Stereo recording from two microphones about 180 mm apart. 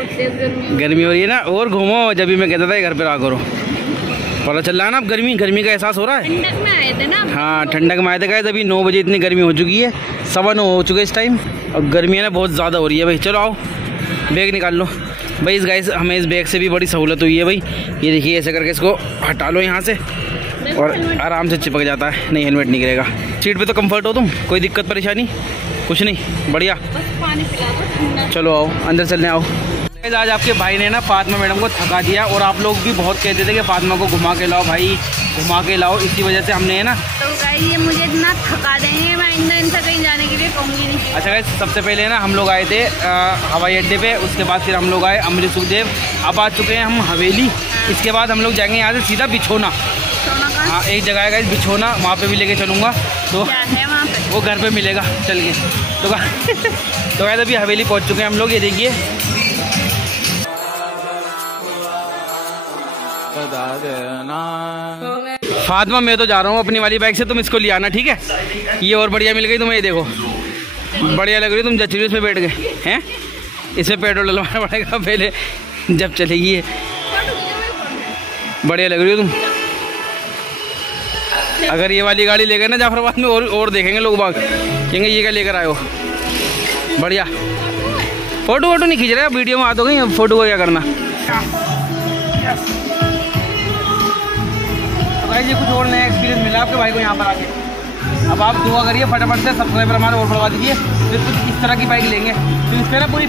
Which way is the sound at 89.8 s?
20° left (ahead or behind).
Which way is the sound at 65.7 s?
5° left (ahead or behind).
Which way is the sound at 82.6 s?
5° left (ahead or behind).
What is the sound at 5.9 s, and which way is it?
Speech, 25° right (ahead or behind).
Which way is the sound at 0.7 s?
5° right (ahead or behind).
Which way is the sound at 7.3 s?
5° right (ahead or behind).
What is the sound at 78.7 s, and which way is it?
Speech, centre (ahead or behind).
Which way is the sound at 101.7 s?
10° left (ahead or behind).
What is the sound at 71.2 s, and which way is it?
Speech, centre (ahead or behind).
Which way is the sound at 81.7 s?
5° left (ahead or behind).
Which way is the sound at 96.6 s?
10° left (ahead or behind).